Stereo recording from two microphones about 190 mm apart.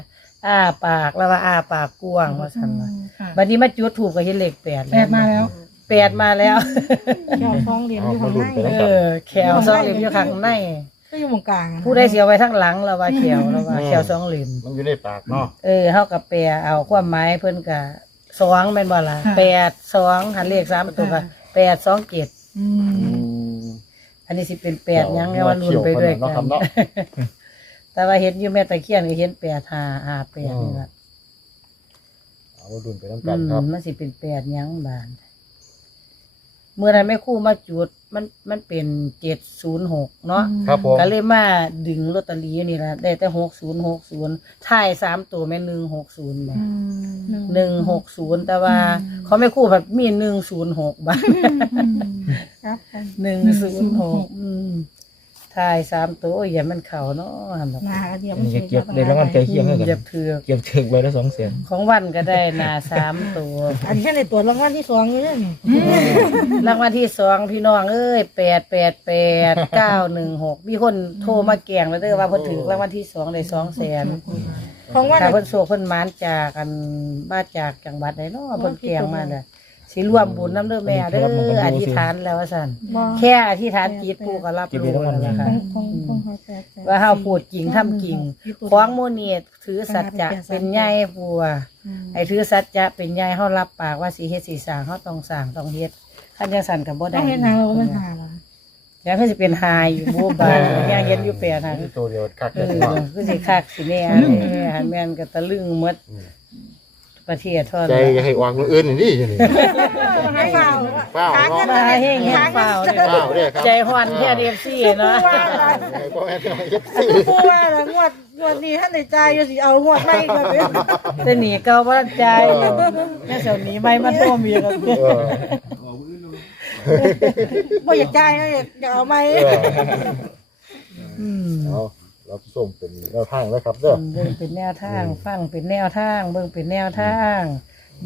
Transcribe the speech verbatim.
อ้าปากแล้วว่าอ้าปากกว้างว่าซั่นว่าบัดนี้มาจุดธูปก็เห็นเลขแปดแล้วแปดมาแล้วแปดมาแล้วแขวซองเหลี่ยมอยู่ข้างในเออแขวซองเหลี่ยมอยู่ข้างในก็อยู่ตรงกลางผู้ได้เสียไว้ทั้งหลังแล้วว่าแขวแล้วว่าแขวซองเหลี่ยมมันอยู่ในปากเนาะเออเฮาก็แปลเอาความหมายเพิ่นก็สองแม่นบ่ล่ะแปดสองหันเลขสามตัวก็แปดสองเจ็ดอืมอันนี้สิเป็นแปดยังไงว่าลุ้นไปด้วยกันแต่ว่าเห็นอยู่แม่ตะเคียนก็เห็นแปดห้าห้าแปดนี่ล่ะเอาลุ้นไปนำกันครับมันสิเป็นแปดยังบาดเมื่อนั้นแม่ครูมาจุดมันมันเป็นเจ็ดศูนย์หกเนาะก็เลยมาดึงลอตเตอรี่นี่ล่ะได้แต่หกศูนย์หกศูนย์ท้ายสามตัวแม่หนึ่งหกศูนย์บ่หนึ่งหกศูนย์แต่ว่าเขาแม่ครูแบบมีหนึ่งศูนย์หกบาทครับหนึ่งศูนย์หกอืมท้ายสามตัวอย่ามันเข้าเนาะหั่นดอกน่าเดี๋ยวมันจะเก็บได้รางวัลใกล้เคียงกันเก็บเถือกเก็บถึกไว้ละสองแสนของวันก็ได้หน้าสามตัวอันนี้ในตัวรางวัลที่สองอยู่เด้อรางวัลที่สองพี่น้องเอ้ยแปด แปด แปด เก้า หนึ่ง หกมีคนโทรมาแกล้งแล้วเด้อว่าเพิ่นถึกรางวัลที่สองได้สองแสนของวันถ้าเพิ่นโชคเพิ่นหมานจากกันมาจากจังหวัดใดเนาะเพิ่นแกล้งมาเด้อสิรวมบุญน้ำเด้อแม่เด้ออธิษฐานแล้วว่าซั่นแค่อธิษฐานจิตปู่ก็รับรู้แล้วนะคะว่าเฮาพูดจริงทำจริงของโมเนียถือสัจจะเป็นใหญ่ปู่ไอ้ถือสัจจะเป็นใหญ่เฮารับปากว่าสิเฮ็ดสิสร้างเฮาต้องสร้างต้องเฮ็ดคันจังซั่นก็บ่ได้เฮ็ดหาบ่มันหาล่ะแล้วคือสิเป็นหายอยู่บ่บาดยังเฮ็ดอยู่แปดหั่นตัวเดียวคักเด้อคือสิคักสิแน่หันแม่นก็ตะลึงหมดประเทศทอดใจจะให้วางมืออื่นนี่นี่ให้เปล่าเปล่าเนาะมาให้เห็นเปล่าเนี่ยใจฮ้อนแค่ เอฟ ซี เนาะให้พ่อแม่เอฟ ซี ผู้ว่าล่ะงวดงวดนี้ท่านได้จ่ายอยู่สิเอางวดใหม่ก็เป็นแต่หนีเก่าบ่ได้จ่ายแม่เจ้าหนีใหม่มาโทมอีกแล้วบ่อยากจ่ายอยากเอาใหม่อืมรับส่งเป็นแนวทางแล้วครับเด้อเบิ่งเป็นแนวทางฟังเป็นแนวทางเบิ่งเป็นแนวทาง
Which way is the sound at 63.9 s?
55° left (ahead or behind).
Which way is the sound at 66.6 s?
20° left (ahead or behind).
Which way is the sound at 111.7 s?
15° left (ahead or behind).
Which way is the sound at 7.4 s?
55° left (ahead or behind).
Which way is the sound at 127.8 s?
55° left (ahead or behind).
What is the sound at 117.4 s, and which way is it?
Speech, 60° left (ahead or behind).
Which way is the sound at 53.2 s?
20° left (ahead or behind).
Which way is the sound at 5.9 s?
20° left (ahead or behind).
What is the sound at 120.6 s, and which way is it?
Speech, 15° right (ahead or behind).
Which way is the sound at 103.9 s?
15° left (ahead or behind).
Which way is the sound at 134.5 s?
15° left (ahead or behind).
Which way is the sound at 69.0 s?
20° left (ahead or behind).